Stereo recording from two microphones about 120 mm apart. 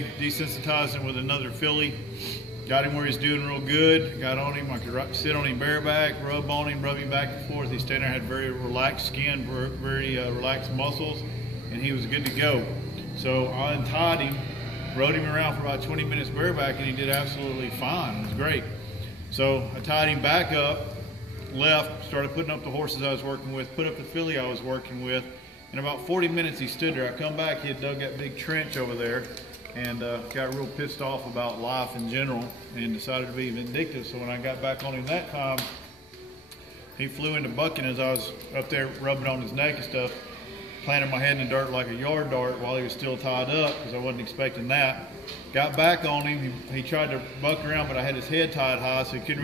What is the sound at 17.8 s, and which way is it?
A man's voice, 30° left (ahead or behind).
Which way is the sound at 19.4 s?
25° left (ahead or behind).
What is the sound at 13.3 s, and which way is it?
Speech, 30° left (ahead or behind).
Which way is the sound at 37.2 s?
25° left (ahead or behind).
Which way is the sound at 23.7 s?
25° left (ahead or behind).